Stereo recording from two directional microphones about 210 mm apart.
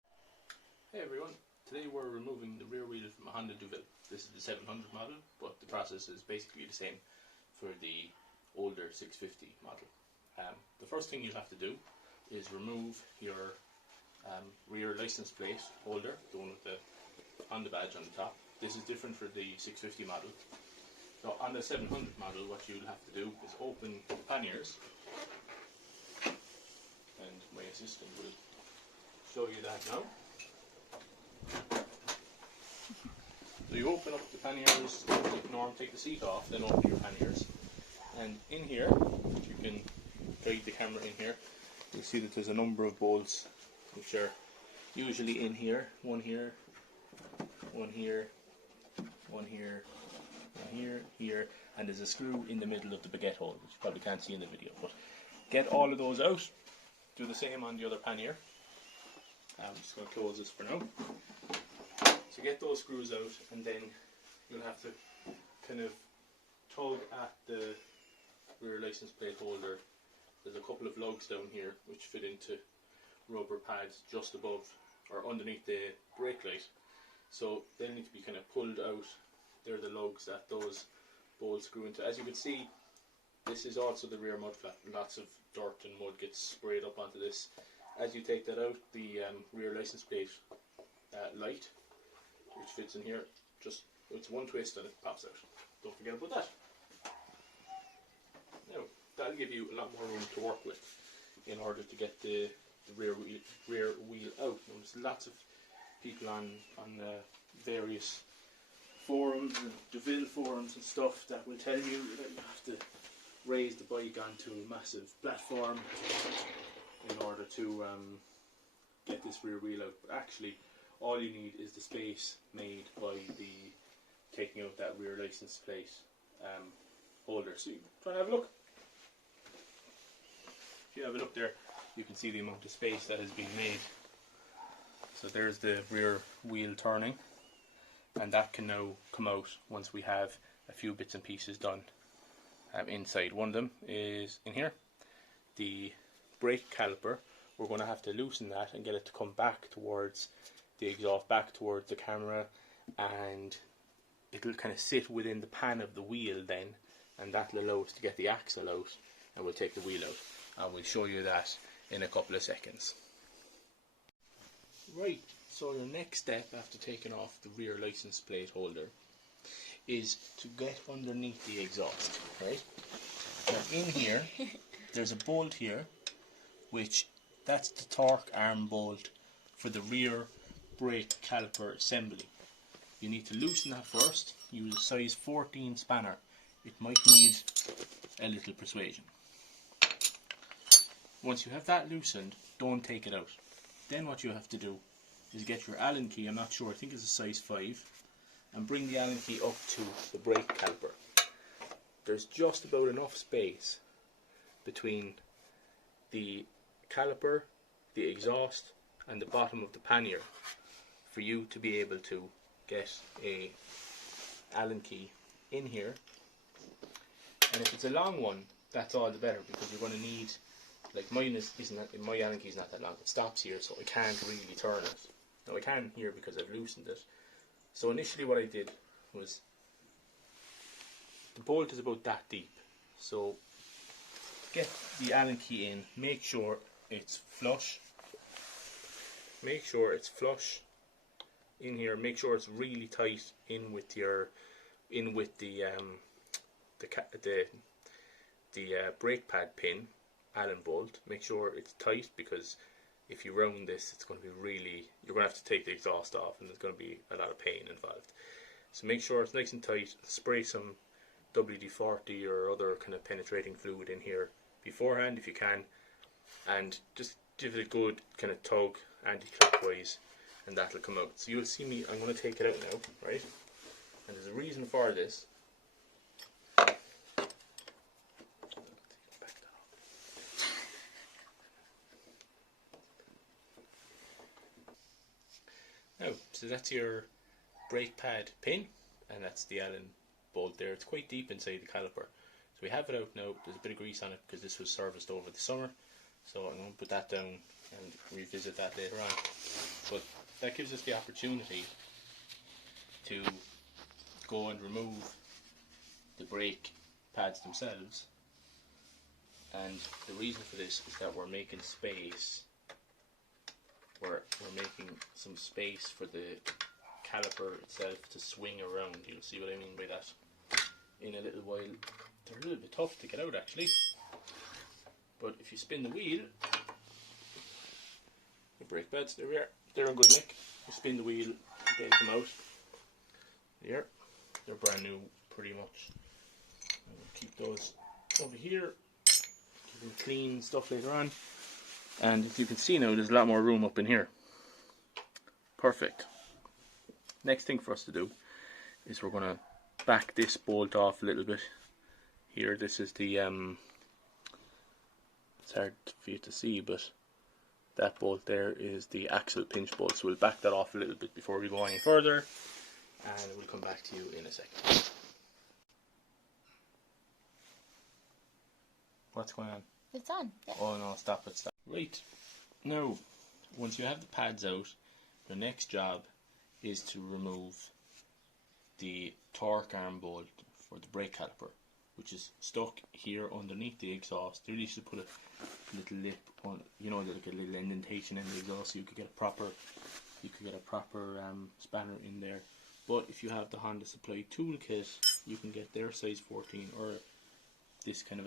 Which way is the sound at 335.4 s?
40° left (ahead or behind).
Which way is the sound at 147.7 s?
15° left (ahead or behind).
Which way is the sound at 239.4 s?
55° left (ahead or behind).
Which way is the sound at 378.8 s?
35° left (ahead or behind).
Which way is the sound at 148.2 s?
30° left (ahead or behind).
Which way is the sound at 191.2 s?
45° left (ahead or behind).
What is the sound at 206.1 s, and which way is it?
Speech, 60° left (ahead or behind).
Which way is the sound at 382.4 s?
35° left (ahead or behind).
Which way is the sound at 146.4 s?
Centre (ahead or behind).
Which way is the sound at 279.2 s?
40° left (ahead or behind).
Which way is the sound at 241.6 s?
55° left (ahead or behind).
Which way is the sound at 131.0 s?
Centre (ahead or behind).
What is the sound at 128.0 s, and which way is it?
Speech, 20° left (ahead or behind).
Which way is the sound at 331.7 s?
40° left (ahead or behind).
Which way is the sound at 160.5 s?
55° left (ahead or behind).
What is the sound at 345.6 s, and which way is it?
Speech, 10° left (ahead or behind).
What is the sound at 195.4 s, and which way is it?
Speech, 45° left (ahead or behind).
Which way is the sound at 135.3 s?
50° left (ahead or behind).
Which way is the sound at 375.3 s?
35° left (ahead or behind).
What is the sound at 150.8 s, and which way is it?
Speech, centre (ahead or behind).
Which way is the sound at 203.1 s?
55° left (ahead or behind).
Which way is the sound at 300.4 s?
35° left (ahead or behind).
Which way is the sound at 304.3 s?
30° left (ahead or behind).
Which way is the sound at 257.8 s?
60° left (ahead or behind).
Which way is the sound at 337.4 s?
40° left (ahead or behind).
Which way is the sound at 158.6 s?
40° left (ahead or behind).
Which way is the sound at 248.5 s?
60° left (ahead or behind).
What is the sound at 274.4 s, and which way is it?
Speech, 45° left (ahead or behind).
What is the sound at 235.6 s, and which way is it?
Speech, 50° left (ahead or behind).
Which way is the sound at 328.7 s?
35° left (ahead or behind).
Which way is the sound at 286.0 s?
50° left (ahead or behind).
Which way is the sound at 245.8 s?
55° left (ahead or behind).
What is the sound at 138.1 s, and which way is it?
Speech, 30° left (ahead or behind).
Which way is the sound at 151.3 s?
15° left (ahead or behind).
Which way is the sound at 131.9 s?
30° left (ahead or behind).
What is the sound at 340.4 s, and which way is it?
Speech, 40° left (ahead or behind).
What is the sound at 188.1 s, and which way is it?
Speech, 45° left (ahead or behind).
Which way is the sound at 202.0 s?
50° left (ahead or behind).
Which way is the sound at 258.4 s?
55° left (ahead or behind).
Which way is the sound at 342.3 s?
10° left (ahead or behind).